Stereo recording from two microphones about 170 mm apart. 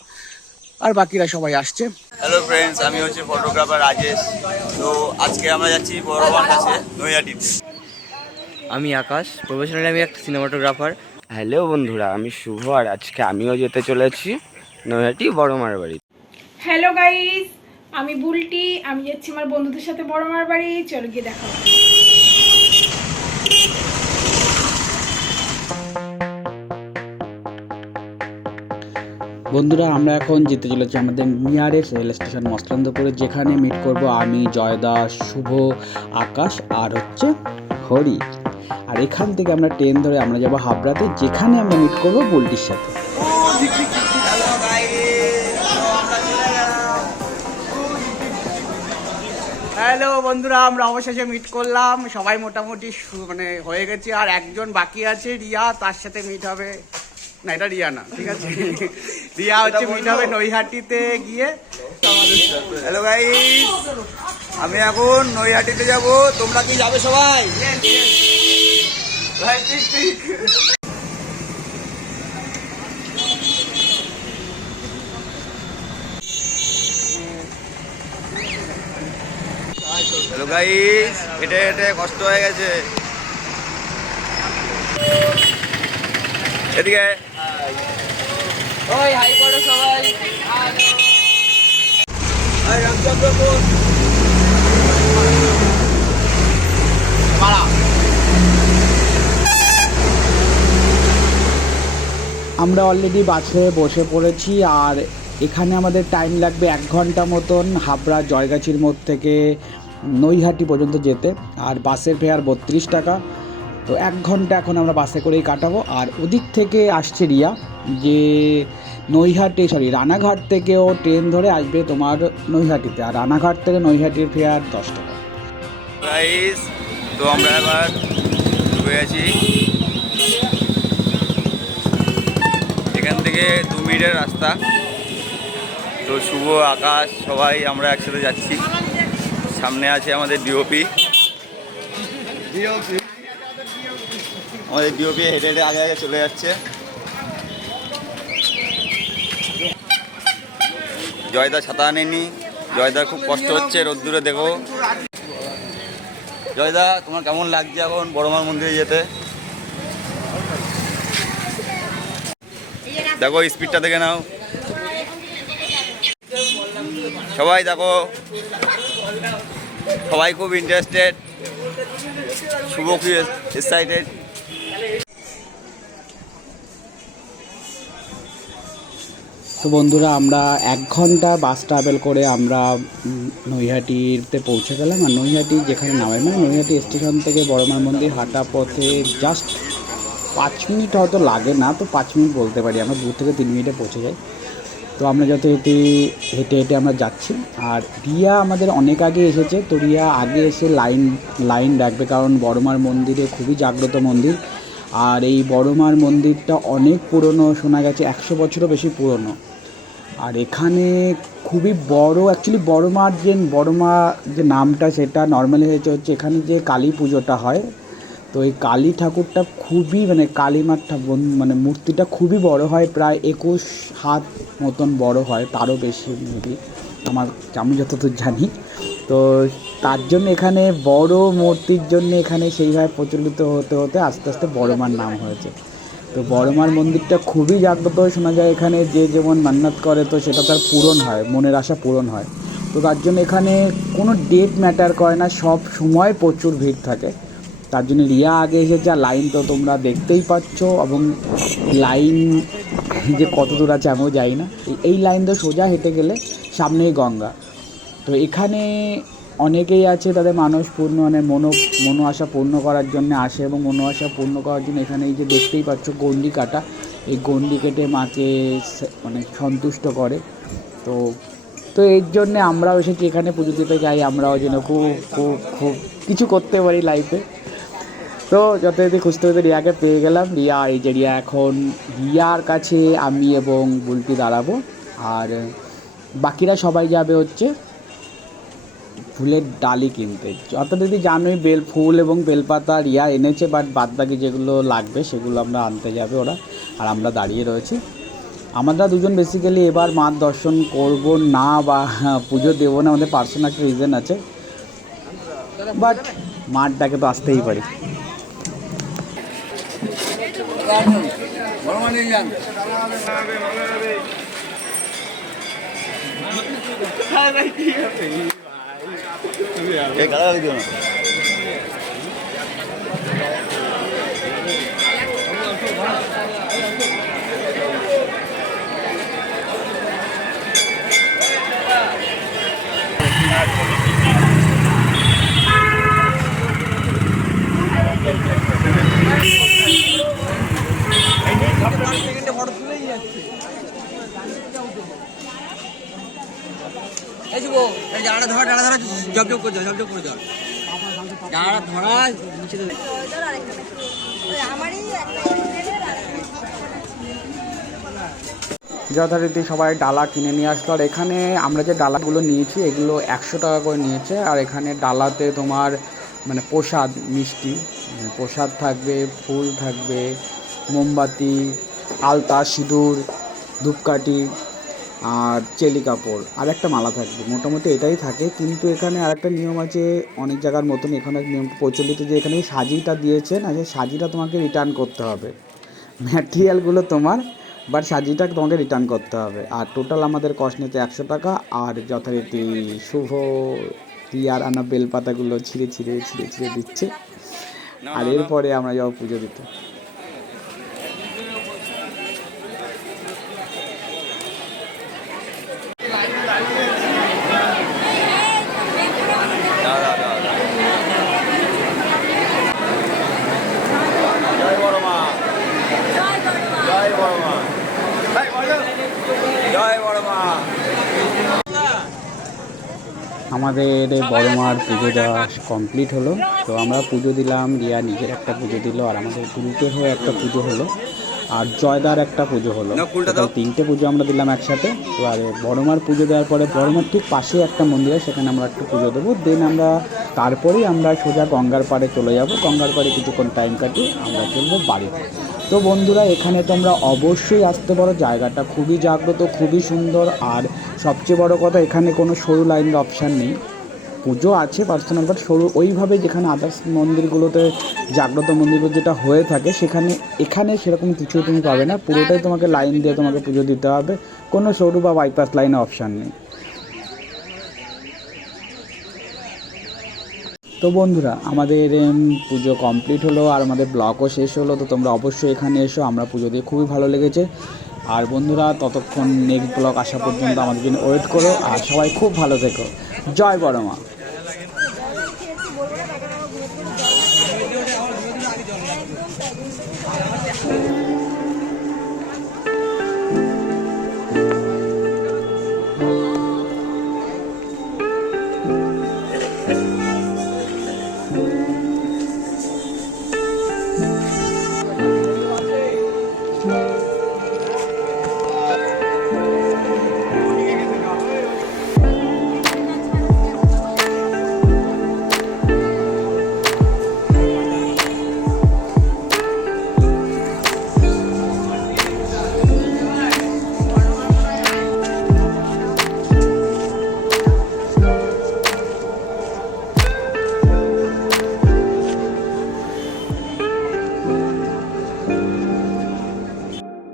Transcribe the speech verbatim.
আর বাকিরা সবাই আসছে। হ্যালো ফ্রেন্ডস, আমি হচ্ছে ফটোগ্রাফার রাজেশ। তো আজকে আমরা যাচ্ছি বড়বাবার কাছে নৈহাটিতে। আমি আকাশ, প্রফেশনালি আমি একটা সিনেমাটোগ্রাফার। হ্যালো বন্ধুরা, আমি শুভ, আর আজকে আমিও যেতে চলেছি নৈহাটি বড়মার বাড়ি। হ্যালো গাইস, আমি বুলটি, আমি যাচ্ছি আমার বন্ধুদের সাথে বড়মার বাড়ি। চলো গিয়ে দেখা হবে। বন্ধুরা, আমরা এখন যেতে চলেছি আমাদের নিয়ারেস্ট রেল স্টেশন মসলন্দপুরে, যেখানে মিট করব আমি, জয়দাস, শুভ, আকাশ আর হচ্ছে হরি। আর এখান থেকে আমরা ট্রেন ধরে আমরা যাবো হাবড়াতে, যেখানে আমরা মিট করবো বুলটির সাথে। হ্যালো বন্ধুরা, আমরা অবশেষে মিট করলাম। সবাই মোটামুটি মানে হয়ে গেছে, আর একজন বাকি আছে, রিয়া, তার সাথে মিট হবে। না, এটা রিয়া না, ঠিক আছে, রিয়া হচ্ছে মিট হবে নৈহাটিতে গিয়ে। হ্যালো গাইস, আমি এখন নৈহাটিতে যাব। তোমরা কি যাবে সবাই? ঠিক ঠিক। হ্যালো গাইস, হেঁটে হেঁটে কষ্ট হয়ে গেছে। এদিকে ওই হাই করো সবাই। রামচন্দ্রপুর আমরা অলরেডি বাসে বসে পড়েছি, আর এখানে আমাদের টাইম লাগবে এক ঘন্টা মতন হাবড়া জয়গাছির মোড় থেকে নৈহাটি পর্যন্ত যেতে। আর বাসের ফেয়ার বত্রিশ টাকা। তো এক ঘন্টা এখন আমরা বাসে করেই কাটাবো। আর ওদিক থেকে আসছে রিয়া, যে নৈহাটি সরি রানাঘাট থেকেও ট্রেন ধরে আসবে তোমার নৈহাটিতে। আর রানাঘাট থেকে নৈহাটির ফেয়ার দশ টাকা। গাইস, তো আমরা এবার ঢুকে আছি। এখান থেকে দু মিনিটের রাস্তা। তো শুভ, আকাশ সবাই আমরা একসাথে যাচ্ছি। সামনে আছে আমাদের ডিওপি। আমাদের ডিওপি হেঁটে হেঁটে আগে আগে চলে যাচ্ছে। জয়দা ছাতা আনেনি, জয়দার খুব কষ্ট হচ্ছে রোদ্দুরে। দেখো জয়দা, তোমার কেমন লাগছে এখন বড়মার মন্দিরে যেতে? দেখো স্পিডটা দেখে নাও সবাই। দেখো সবাই খুব ইন্টারেস্টেড, শুভ খুব এক্সাইটেড। তো বন্ধুরা, আমরা এক ঘন্টা বাস ট্রাভেল করে আমরা নৈহাটিতে পৌঁছে গেলাম। আর নৈহাটি যেখানে নামে মানে নৈহাটি স্টেশন থেকে বড়মার মন্দির হাঁটা পথে জাস্ট পাঁচ মিনিট হয়তো লাগে না, তো পাঁচ মিনিট বলতে পারি, আমরা দু থেকে তিন মিনিটে পৌঁছে যাই। তো আমরা যত হেঁটে হেঁটে হেঁটে আমরা যাচ্ছি। আর রিয়া আমাদের অনেক আগে এসেছে। তো রিয়া আগে এসে লাইন লাইন রাখবে, কারণ বড়মার মন্দিরে খুবই জাগ্রত মন্দির। আর এই বড়মার মন্দিরটা অনেক পুরনো, শোনা গেছে একশো বছরও বেশি পুরনো। আর এখানে খুবই বড়, অ্যাকচুয়ালি বড়মার যে বড়মা যে নামটা সেটা নর্মালি হয়েছে হচ্ছে এখানে যে কালী পুজোটা হয়। তো এই কালী ঠাকুরটা খুবই মানে কালীমার মানে মূর্তিটা খুবই বড় হয়, প্রায় একুশ হাত মতন বড় হয়, তারও বেশি মেবি, আমার আমি যতদূর জানি। তো তার জন্য এখানে বড় মূর্তির জন্য এখানে সেইভাবে প্রচলিত হতে হতে আস্তে আস্তে বড়মার নাম হয়েছে। তো বড়মার মন্দিরটা খুবই জাগ্রত, শোনা যায় এখানে যে যেমন মান্নাত করে তো সেটা তার পূরণ হয়, মনের আশা পূরণ হয়। তো তার জন্য এখানে কোনো ডেট ম্যাটার করে না, সব সময় প্রচুর ভিড় থাকে। তার জন্য রিয়া আগে এসেছে। আর লাইন তো তোমরা দেখতেই পাচ্ছ, এবং লাইন যে কত দূর আছে আমিও যাই না। এই লাইন তো সোজা হেঁটে গেলে সামনেই গঙ্গা। তো এখানে অনেকেই আছে তাদের মানুষ পূর্ণ মানে মনো মনো আশা পূর্ণ করার জন্য আসে, এবং মনো আশা পূর্ণ করার জন্য এখানে এই যে দেখতেই পাচ্ছ গণ্ডি কাটা, এই গণ্ডি কেটে মাকে মানে সন্তুষ্ট করে। তো তো এর জন্যে আমরাও এসেছি এখানে পুজো দিতে যাই, আমরাও যেন খুব খুব খুব কিছু করতে পারি লাইফে। তো যথারীতি খুঁজতে খুঁজতে রিয়াকে পেয়ে গেলাম। রিয়া এই যে রিয়া এখন রিয়ার কাছে আমি এবং বুলটি দাঁড়াবো, আর বাকিরা সবাই যাবে হচ্ছে ফুলের ডালি কিনতে। যতদিন জানোই বেল ফুল এবং বেলপাতা রিয়া এনেছে, বাট বাদবাকি যেগুলো লাগবে সেগুলো আমরা আনতে যাবে ওরা, আর আমরা দাঁড়িয়ে রয়েছি। আমরা দুজন বেসিক্যালি এবার মার দর্শন করব না বা পুজো দেবো না, আমাদের পার্সোনাল একটা রিজন আছে, বাট মার ডাকে তো আসতেই পারি। ডাড়া ধরা ডাড়া ধরা জব জব করে যাও, জব জব করে যাও, ডাড়া ধরা নিচে দেবে। যথারীতি সবাই ডালা কিনে নিয়ে আসলো। আর এখানে আমরা যে ডালাগুলো নিয়েছি এগুলো একশো টাকা করে নিয়েছে। আর এখানে ডালাতে তোমার মানে প্রসাদ, মিষ্টি প্রসাদ থাকবে, ফুল থাকবে, মোমবাতি, আলতা, সিঁদুর, ধূপকাঠি আর চেলি কাপড় আর একটা মালা থাকবে। মোটামুটি এটাই থাকে। কিন্তু এখানে আরেকটা নিয়ম আছে, অনেক জায়গার মতন এখানে নিয়ম প্রচলিত যে এখানে সাজিটা দিয়েছে না, যে সাজিটা তোমাকে রিটার্ন করতে হবে। ম্যাটেরিয়ালগুলো তোমার, বাট সাজিটা তোমাকে রিটার্ন করতে হবে। আর টোটাল আমাদের কস্ট নিতে একশো টাকা। আর যথারীতি শুভ রিয়ার আনা বেলপাতাগুলো ছিঁড়ে ছিঁড়ে ছিঁড়ে ছিঁড়ে দিচ্ছে। আর এরপরে আমরা যাবো পুজো দিতে। আমাদের বড় মার পুজো দেওয়া কমপ্লিট হলো। তো আমরা পুজো দিলাম, রিয়া নিজের একটা পুজো দিল, আর আমাদের গ্রুপের হয়ে একটা পুজো হলো, আর জয়দার একটা পুজো হলো। তিনটে পুজো আমরা দিলাম একসাথে। তো আর বড় মার পুজো দেওয়ার পরে বড় মার ঠিক পাশে একটা মন্দির আছে, সেখানে আমরা একটু পুজো দেবো। দেন আমরা তারপরেই আমরা সোজা গঙ্গার পাড়ে চলে যাব। গঙ্গার পাড়ে কিছুক্ষণ টাইম কাটিয়ে আমরা চলবো বাড়িতে। তো বন্ধুরা, এখানে তোমরা অবশ্যই আসতে পারো। জায়গাটা খুবই জাগ্রত, খুবই সুন্দর। আর সবচেয়ে বড় কথা, এখানে কোনো সরু লাইনের অপশান নেই। পুজো আছে পার্সোনাল, বাট সরু ওইভাবে যেখানে আদার্স মন্দিরগুলোতে জাগ্রত মন্দিরগুলো যেটা হয়ে থাকে, সেখানে এখানে সেরকম কিছু তুমি পাবে না। পুরোটাই তোমাকে লাইন দিয়ে তোমাকে পুজো দিতে হবে, কোনো সরু বা বাইপাস লাইনের অপশান নেই। তো বন্ধুরা, আমাদের পুজো কমপ্লিট হলো আর আমাদের ব্লগও শেষ হলো। তো তোমরা অবশ্যই এখানে এসো, আমরা পুজো দিয়ে খুবই ভালো লেগেছে। আর বন্ধুরা, ততক্ষণ নেক্সট ব্লগ আসা পর্যন্ত আমাদের জন্য ওয়েট করো। আর সবাই খুব ভালো থেকো। জয় বড় মা।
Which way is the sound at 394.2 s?
20° left (ahead or behind).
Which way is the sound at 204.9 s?
30° left (ahead or behind).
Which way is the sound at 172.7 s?
10° right (ahead or behind).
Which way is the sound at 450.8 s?
20° left (ahead or behind).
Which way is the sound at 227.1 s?
25° left (ahead or behind).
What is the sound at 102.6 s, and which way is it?
Speech, 30° left (ahead or behind).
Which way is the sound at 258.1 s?
35° left (ahead or behind).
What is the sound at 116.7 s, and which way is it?
Speech, 15° left (ahead or behind).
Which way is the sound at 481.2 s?
40° left (ahead or behind).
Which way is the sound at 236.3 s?
25° left (ahead or behind).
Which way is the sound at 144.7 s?
25° left (ahead or behind).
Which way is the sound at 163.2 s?
5° right (ahead or behind).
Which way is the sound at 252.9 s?
20° left (ahead or behind).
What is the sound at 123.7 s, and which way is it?
Speech, 35° left (ahead or behind).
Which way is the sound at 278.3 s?
20° left (ahead or behind).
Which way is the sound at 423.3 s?
20° left (ahead or behind).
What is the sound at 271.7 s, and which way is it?
Speech, 15° left (ahead or behind).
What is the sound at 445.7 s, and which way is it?
Speech, 30° left (ahead or behind).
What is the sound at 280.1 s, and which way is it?
Speech, 30° left (ahead or behind).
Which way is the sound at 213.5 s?
15° left (ahead or behind).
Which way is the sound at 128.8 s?
5° left (ahead or behind).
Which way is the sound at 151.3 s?
20° left (ahead or behind).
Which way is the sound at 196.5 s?
30° left (ahead or behind).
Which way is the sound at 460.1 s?
30° left (ahead or behind).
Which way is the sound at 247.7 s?
30° left (ahead or behind).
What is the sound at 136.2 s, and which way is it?
Speech, 10° left (ahead or behind).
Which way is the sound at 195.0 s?
20° left (ahead or behind).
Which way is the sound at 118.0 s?
35° left (ahead or behind).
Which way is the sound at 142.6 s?
80° right.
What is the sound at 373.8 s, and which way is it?
Speech, 25° left (ahead or behind).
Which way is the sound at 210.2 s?
30° left (ahead or behind).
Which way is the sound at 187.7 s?
40° left (ahead or behind).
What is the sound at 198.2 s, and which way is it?
Speech, 25° left (ahead or behind).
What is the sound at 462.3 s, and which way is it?
Speech, 20° left (ahead or behind).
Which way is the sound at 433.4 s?
30° left (ahead or behind).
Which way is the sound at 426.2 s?
50° right (ahead or behind).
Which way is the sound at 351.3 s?
90° right.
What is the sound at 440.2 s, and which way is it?
Speech, 15° left (ahead or behind).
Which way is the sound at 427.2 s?
30° left (ahead or behind).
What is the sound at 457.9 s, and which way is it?
Speech, 20° left (ahead or behind).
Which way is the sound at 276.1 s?
25° left (ahead or behind).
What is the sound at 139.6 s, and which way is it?
Speech, 10° left (ahead or behind).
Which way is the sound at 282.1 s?
30° left (ahead or behind).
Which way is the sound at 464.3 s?
15° left (ahead or behind).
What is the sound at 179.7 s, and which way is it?
Speech, 30° left (ahead or behind).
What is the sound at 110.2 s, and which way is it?
Speech, 25° left (ahead or behind).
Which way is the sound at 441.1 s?
25° left (ahead or behind).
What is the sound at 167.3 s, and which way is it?
Speech, centre (ahead or behind).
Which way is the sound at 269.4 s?
15° left (ahead or behind).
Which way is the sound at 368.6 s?
5° left (ahead or behind).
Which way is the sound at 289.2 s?
25° left (ahead or behind).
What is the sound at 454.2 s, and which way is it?
Speech, 25° left (ahead or behind).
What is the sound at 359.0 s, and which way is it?
Speech, 10° left (ahead or behind).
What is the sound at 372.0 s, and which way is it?
Speech, 20° left (ahead or behind).